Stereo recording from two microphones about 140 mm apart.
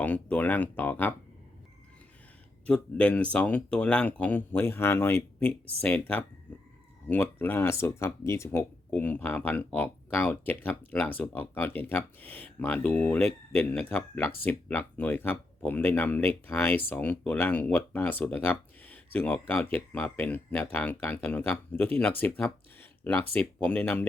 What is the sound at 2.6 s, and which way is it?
Speech, 10° left (ahead or behind).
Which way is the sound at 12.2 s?
10° left (ahead or behind).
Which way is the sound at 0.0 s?
10° left (ahead or behind).